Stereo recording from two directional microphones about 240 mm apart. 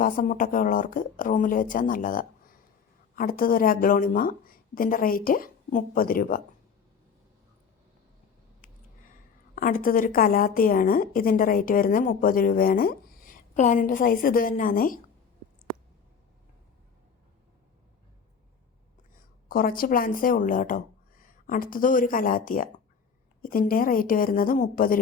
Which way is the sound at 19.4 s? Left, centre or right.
Left.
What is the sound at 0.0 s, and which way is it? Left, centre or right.
A woman's voice, left.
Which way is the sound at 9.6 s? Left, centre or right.
Left.